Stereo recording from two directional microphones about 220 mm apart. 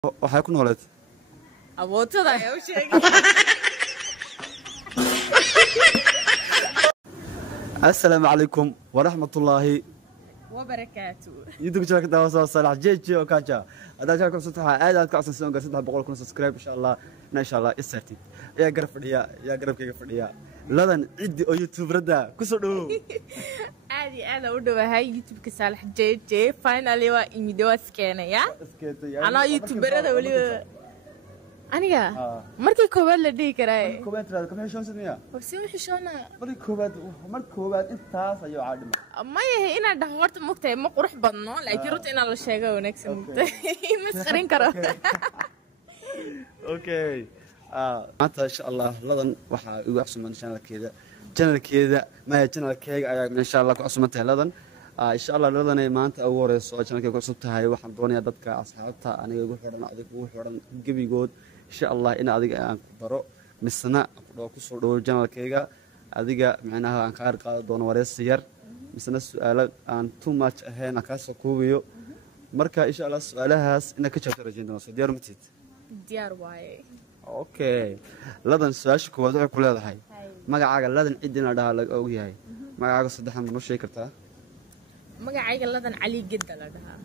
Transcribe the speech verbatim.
waxay ku nooleed abootada ayaa u sheegay السلام عليكم ورحمة الله وبركاته. يدك جاك دعوة صالح جيجي وكاجا. هذا جاكم صوتها عاد كأصلا سون قصدها بقول كون سبسكرايب إن شاء الله إن شاء الله يسرتي. يا قرب فديا يا قرب كيف فديا. لذن عدي أو يوتيوب ردا كسرو. عادي أنا ودو هاي يوتيوب كصالح جيجي فاينالي وإيميدوا سكانة يا. أنا يوتيوب ردا ولي. أنا يا. مركي كوبات لدي كراي. كوبات راد كم حشون سنيا. وسيم حشونا. مركي كوبات مركي كوبات أنت سيو عادم. ما هي أنا دهورت مكتئب ما قرح بطنه لكن رحت أنا على الشيء ونكس مكتئب مسخرين كرا. أوكي. آه. متى إن شاء الله لذن وح يقصون من شان كذا. شان كذا ما هي شان كذا إن شاء الله يقصون من لذن. آه إن شاء الله لذن ما أنت أول رسول شان كذا يقصون تهاي وحن دوني أدتك أصحابتها أنا يقول حرنا أديك وحرنا جبي جود. إن شاء الله إن أديك أن برو مسنا برو كسر جنال كيجا أديك معناها أن كار قاد دون وريس سير مسنا السؤال أن تو ماتش هنا كاس كوبيو مركا إن شاء الله سؤالها إنك كشتر جندنا ديار متيت ديار واي أوكي لذن سؤالش كوادع كل هذا هاي ما قاعد لذن عدنا ده لك أوجي هاي ما قاعد صدق هم مش شيء كرتها ما قاعد لذن علي جدا لها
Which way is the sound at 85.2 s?
45° right (ahead or behind).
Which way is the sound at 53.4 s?
50° right (ahead or behind).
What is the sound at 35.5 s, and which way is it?
A woman's voice, 45° right (ahead or behind).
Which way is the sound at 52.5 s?
Centre (ahead or behind).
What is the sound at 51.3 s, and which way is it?
A man's voice, 55° right (ahead or behind).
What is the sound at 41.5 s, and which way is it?
A woman's voice, 50° right (ahead or behind).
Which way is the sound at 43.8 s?
50° right (ahead or behind).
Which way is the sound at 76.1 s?
50° right (ahead or behind).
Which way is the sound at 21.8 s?
50° right (ahead or behind).